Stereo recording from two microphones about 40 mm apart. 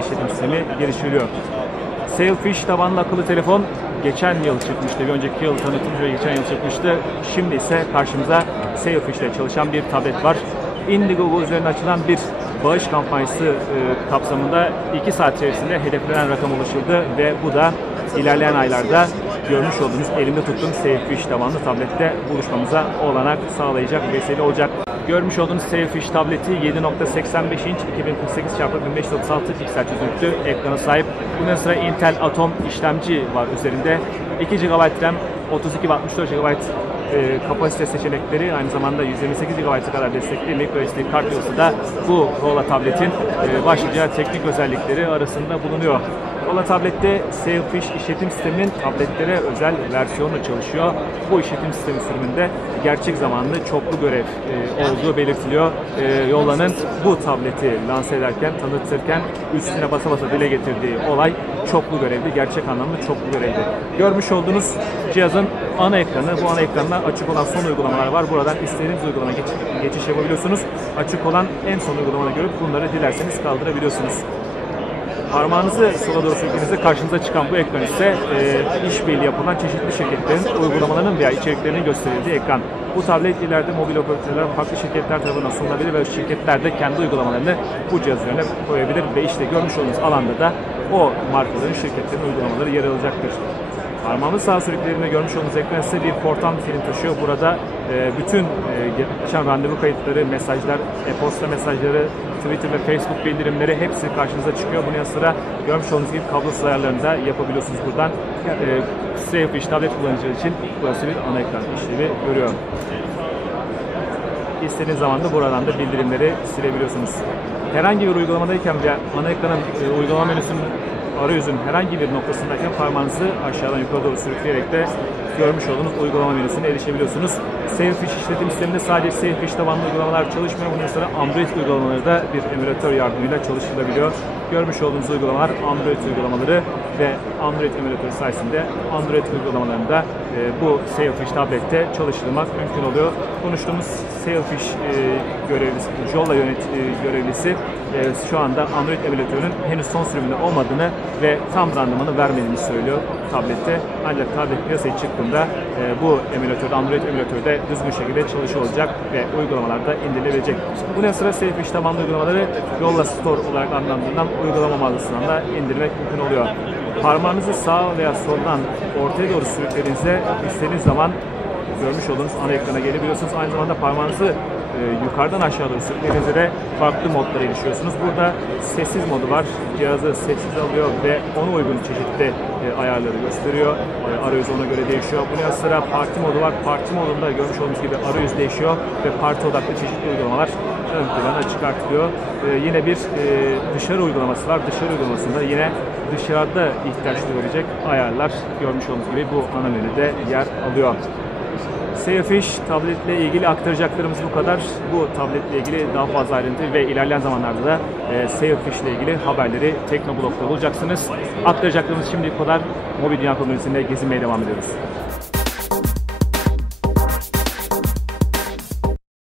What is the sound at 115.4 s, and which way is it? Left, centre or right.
Speech, left.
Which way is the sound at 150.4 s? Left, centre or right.
Left.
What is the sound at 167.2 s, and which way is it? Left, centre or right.
A man's voice, left.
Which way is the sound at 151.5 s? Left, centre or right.
Left.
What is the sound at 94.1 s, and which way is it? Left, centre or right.
A man's voice, left.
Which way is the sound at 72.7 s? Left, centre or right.
Left.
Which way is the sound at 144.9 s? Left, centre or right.
Left.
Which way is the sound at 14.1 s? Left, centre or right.
Centre.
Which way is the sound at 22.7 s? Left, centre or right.
Left.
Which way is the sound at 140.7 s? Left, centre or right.
Left.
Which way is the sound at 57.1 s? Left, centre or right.
Left.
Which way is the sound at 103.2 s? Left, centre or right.
Left.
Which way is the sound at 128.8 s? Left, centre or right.
Left.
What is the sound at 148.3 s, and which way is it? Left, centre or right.
Speech, left.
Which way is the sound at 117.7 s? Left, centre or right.
Left.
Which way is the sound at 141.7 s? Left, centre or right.
Left.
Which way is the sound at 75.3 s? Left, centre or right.
Left.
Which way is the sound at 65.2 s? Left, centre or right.
Left.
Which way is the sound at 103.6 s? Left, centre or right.
Left.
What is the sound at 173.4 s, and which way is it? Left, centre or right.
Speech, left.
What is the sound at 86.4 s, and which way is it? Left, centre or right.
A man's voice, left.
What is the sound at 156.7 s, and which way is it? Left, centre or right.
A man's voice, left.